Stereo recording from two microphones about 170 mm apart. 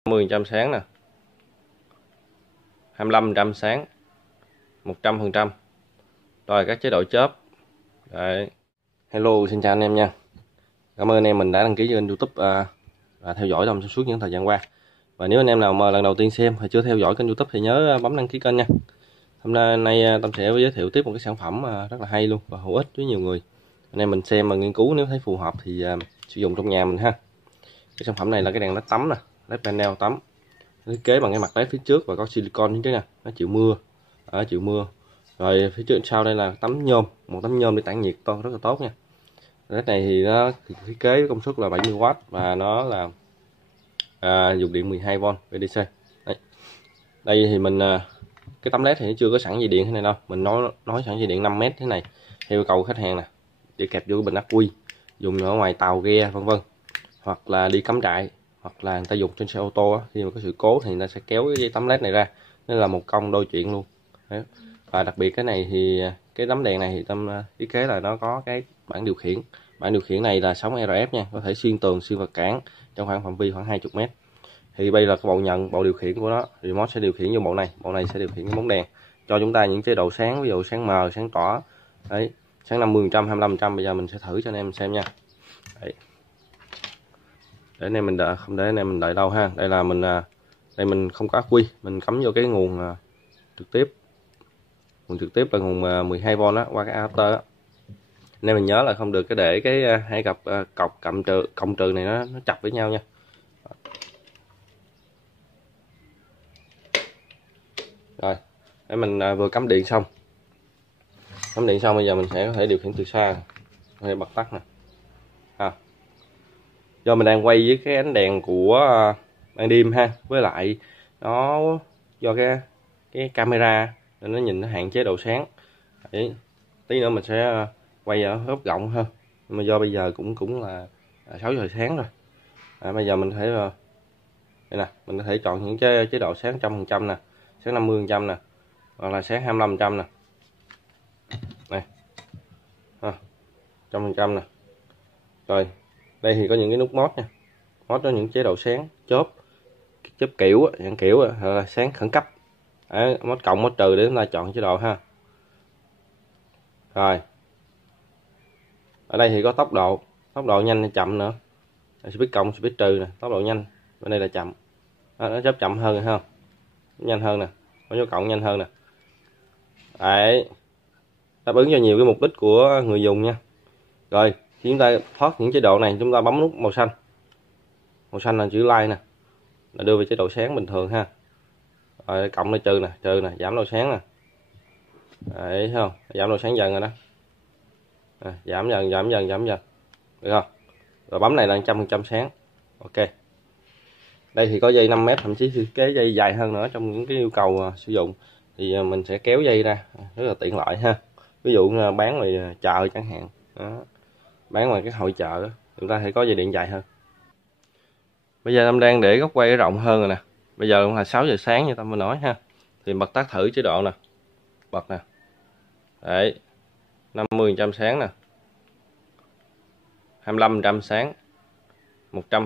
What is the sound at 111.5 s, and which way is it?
Speech, 20° right (ahead or behind).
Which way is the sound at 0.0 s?
Centre (ahead or behind).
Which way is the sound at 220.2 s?
Centre (ahead or behind).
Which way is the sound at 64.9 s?
25° right (ahead or behind).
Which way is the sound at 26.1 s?
25° right (ahead or behind).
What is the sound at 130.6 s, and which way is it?
Speech, 5° left (ahead or behind).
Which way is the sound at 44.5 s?
25° right (ahead or behind).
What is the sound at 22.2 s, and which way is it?
Speech, 30° right (ahead or behind).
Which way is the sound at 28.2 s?
25° right (ahead or behind).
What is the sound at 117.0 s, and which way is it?
Speech, 10° right (ahead or behind).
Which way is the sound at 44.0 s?
30° right (ahead or behind).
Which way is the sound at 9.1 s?
15° right (ahead or behind).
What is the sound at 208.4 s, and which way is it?
Speech, 5° right (ahead or behind).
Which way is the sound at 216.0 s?
Centre (ahead or behind).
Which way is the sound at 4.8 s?
Centre (ahead or behind).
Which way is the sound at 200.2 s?
25° right (ahead or behind).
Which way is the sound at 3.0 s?
Centre (ahead or behind).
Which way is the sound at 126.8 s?
Centre (ahead or behind).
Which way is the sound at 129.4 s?
15° right (ahead or behind).